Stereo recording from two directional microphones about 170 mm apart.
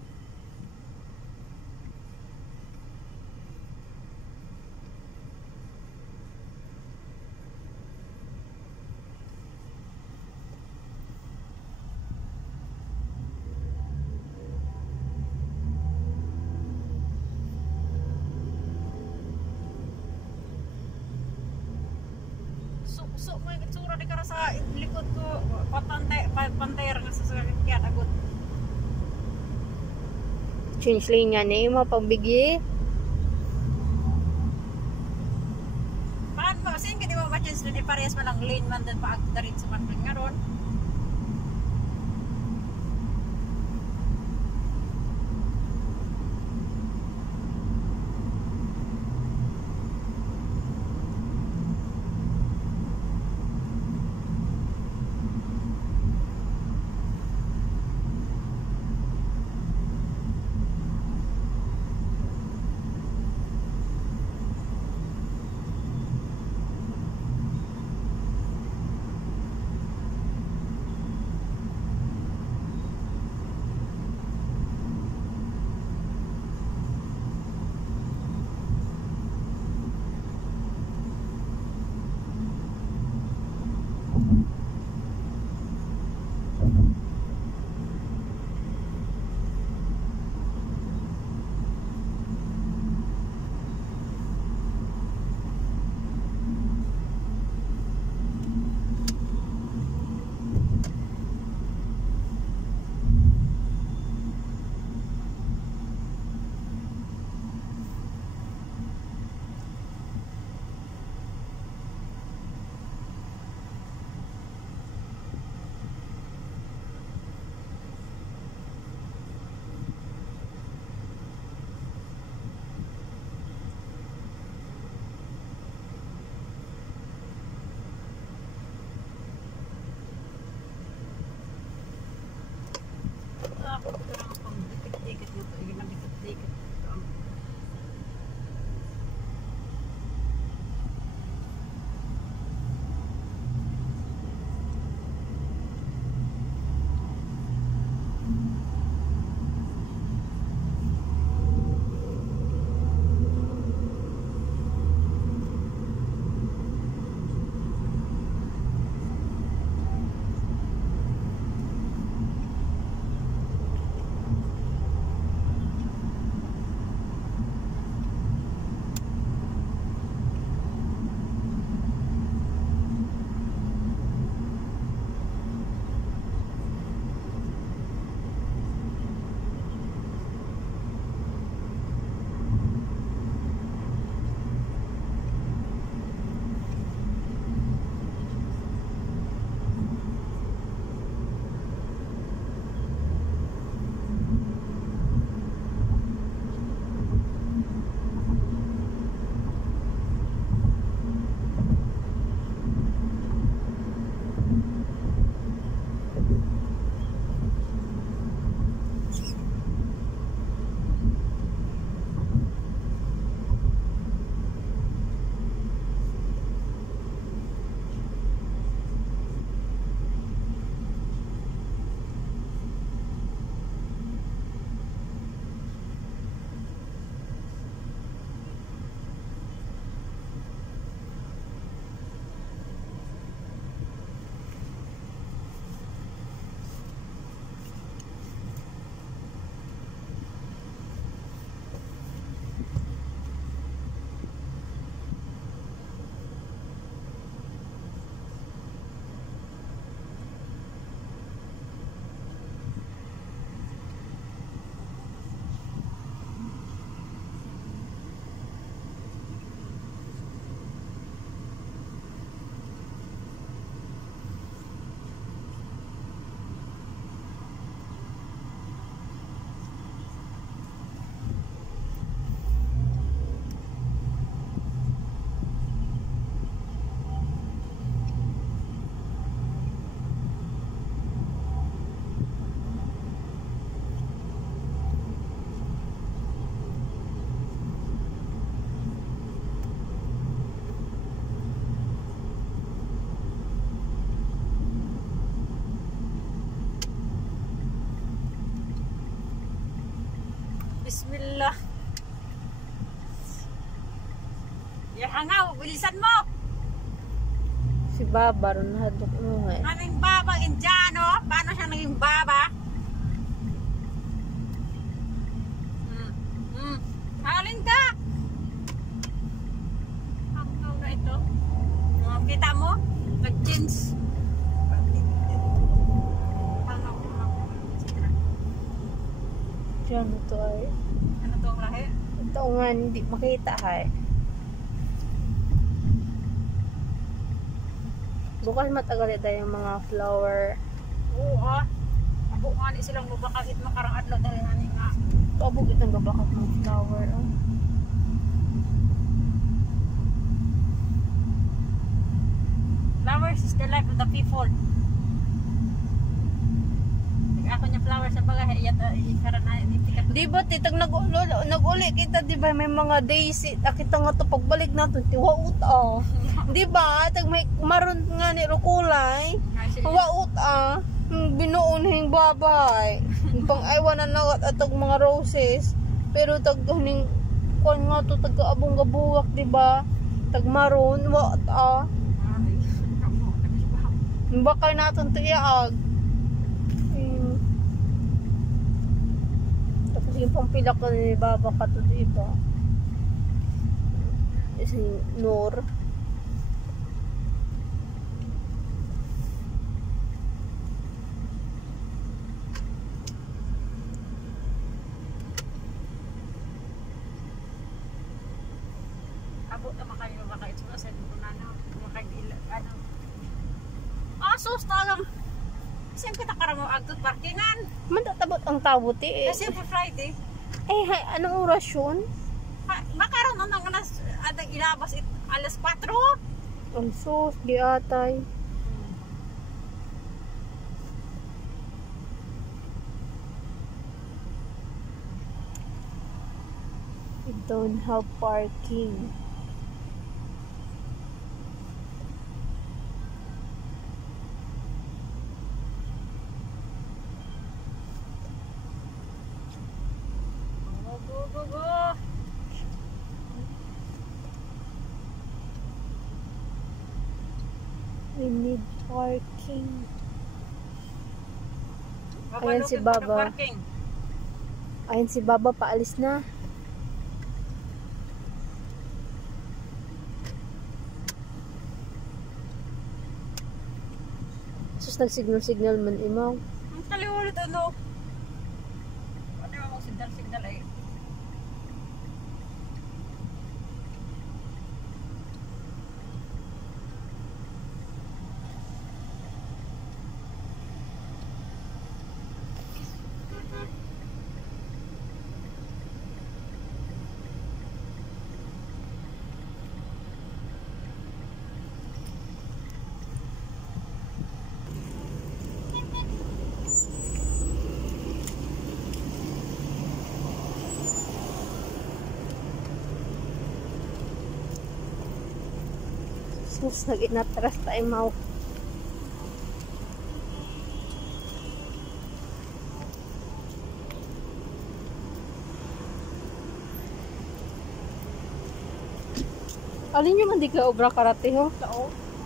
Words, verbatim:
Sok mo yung itsura di kara sa likod ko patantay, pantayar nga sa sakyan agot. Change lane nga na yung mapagbigi. Paano ba? Saan ka di ba ma-change doon? Iparehas mo lang lane man doon paagdarin sa man nga ron. Bismillah. Ya hangaw, bilisan mo. Si Baba ron hadlok mo eh. Naging Baba Indiano, paano siya naging Baba? Hmm. Hmm. Halin ka. Hangaw na ito. Mga kita mo, nag-jeans. Ano to ay? Ano to ang lahi? Ito nga, hindi makita ay. Bukas matagal ito yung mga flower. Oo ha. Abo nga ni silang mabakakit makarang adlaw dahil nga ni nga. Pabukit ng babakak ng flower. Oh. Flowers is the life of the people. Ako niya flowers sa bagay iyat ikaran na itikat. Di ba titag nag-uli nag-uli kita di ba may mga daisy kita nga to pagbalik nato tiwaut ah. Di ba tag may maroon nga ni rukulay. Waut ah. Binuon hing babay. Pang aywanan na atog mga roses pero tag ning kon nga to tag abong gabuwak di ba? Tag maroon waut ah. Bakay naton tiyaag. Yung pang pilak ko ni Baba ka to diba si Nur abot na makayo baka ito na sa dito na makagila ano asos talang siyempre takaramo agtot parkingan. Matatabot ang tawot eh. Kasi for Friday. Eh, hay, anong oras yun? Ha, makaroon na nang alas, adang ilabas it, alas patro. Ang sus, di atay. Hmm. We don't have parking. We need parking. Ayan si Baba. Ayan si Baba, paalis na. Sus, nag-signal-signal man imaw. Ang kaliwalit ano? Ano yung mag-signal-signal eh? Sus, nag-inatras tayo mau. Alin yung hindi ka obra karate ho? Oo.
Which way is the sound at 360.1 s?
15° right (ahead or behind).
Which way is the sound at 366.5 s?
20° right (ahead or behind).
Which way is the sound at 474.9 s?
20° right (ahead or behind).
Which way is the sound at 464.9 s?
20° right (ahead or behind).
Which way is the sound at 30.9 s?
10° right (ahead or behind).